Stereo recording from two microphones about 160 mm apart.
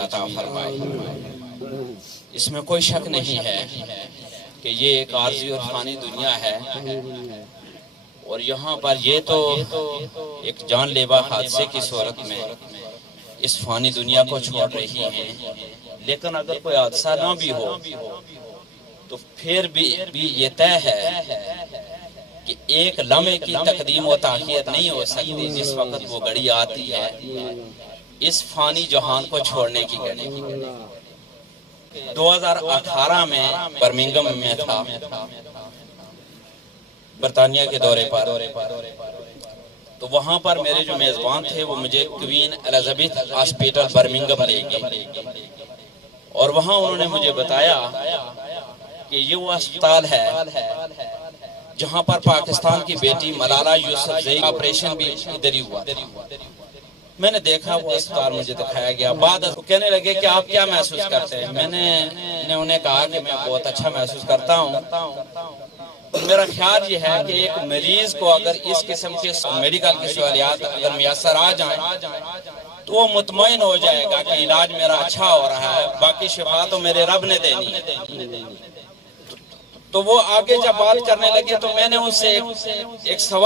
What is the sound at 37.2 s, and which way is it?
A man's voice, 20° right (ahead or behind).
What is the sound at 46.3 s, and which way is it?
A man's voice, 15° right (ahead or behind).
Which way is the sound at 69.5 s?
15° right (ahead or behind).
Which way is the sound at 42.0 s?
20° right (ahead or behind).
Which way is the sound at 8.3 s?
5° right (ahead or behind).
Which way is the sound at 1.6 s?
40° right (ahead or behind).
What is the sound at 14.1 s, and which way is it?
A man's voice, 10° right (ahead or behind).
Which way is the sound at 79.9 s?
20° right (ahead or behind).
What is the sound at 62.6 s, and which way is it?
A man's voice, 15° right (ahead or behind).